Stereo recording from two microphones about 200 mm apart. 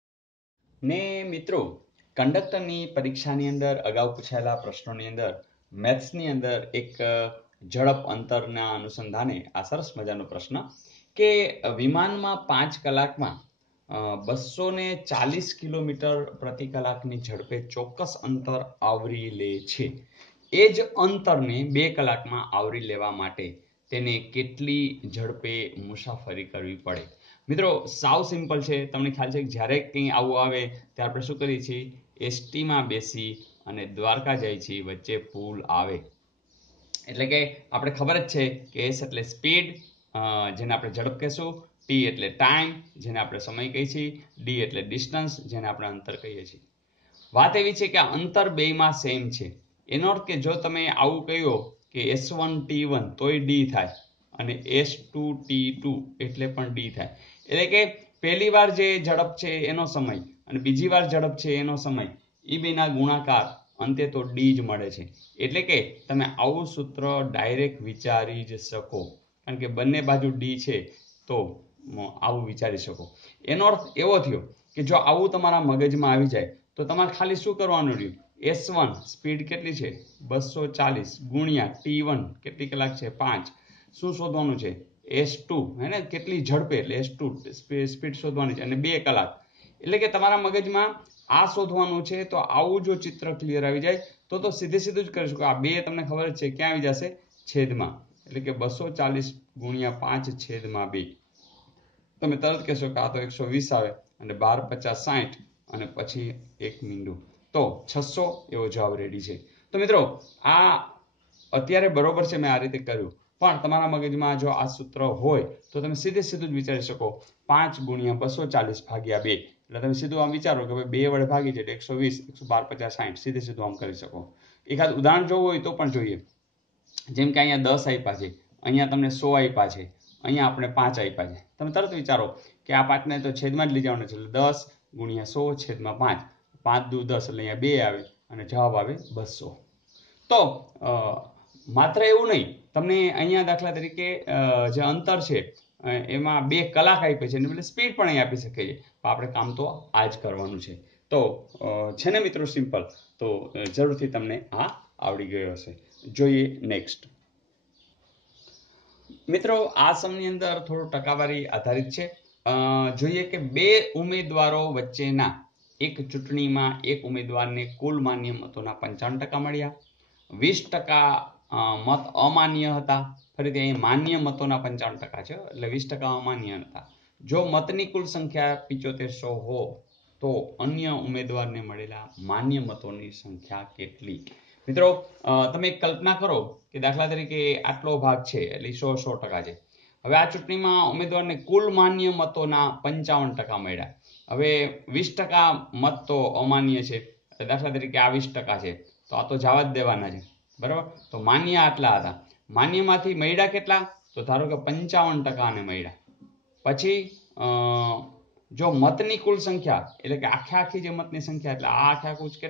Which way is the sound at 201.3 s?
65° left (ahead or behind).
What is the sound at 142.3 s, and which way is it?
Speech, 60° left (ahead or behind).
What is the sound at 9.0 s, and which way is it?
Speech, 65° left (ahead or behind).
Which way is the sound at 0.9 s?
40° left (ahead or behind).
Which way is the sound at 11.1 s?
65° left (ahead or behind).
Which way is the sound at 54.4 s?
65° left (ahead or behind).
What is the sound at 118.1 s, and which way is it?
Speech, 65° left (ahead or behind).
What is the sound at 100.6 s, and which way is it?
Speech, 55° left (ahead or behind).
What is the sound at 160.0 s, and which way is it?
Speech, 70° left (ahead or behind).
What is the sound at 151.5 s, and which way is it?
Speech, 45° left (ahead or behind).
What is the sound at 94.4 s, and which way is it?
Speech, 65° left (ahead or behind).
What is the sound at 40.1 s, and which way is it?
Speech, 60° left (ahead or behind).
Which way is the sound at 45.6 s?
60° left (ahead or behind).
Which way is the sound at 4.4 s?
45° left (ahead or behind).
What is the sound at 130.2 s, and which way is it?
Speech, 60° left (ahead or behind).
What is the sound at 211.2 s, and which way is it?
Speech, 50° left (ahead or behind).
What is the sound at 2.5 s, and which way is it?
Speech, 65° left (ahead or behind).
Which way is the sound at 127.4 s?
60° left (ahead or behind).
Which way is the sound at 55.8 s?
60° left (ahead or behind).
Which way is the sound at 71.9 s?
55° left (ahead or behind).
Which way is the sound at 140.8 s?
60° left (ahead or behind).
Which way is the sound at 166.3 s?
60° left (ahead or behind).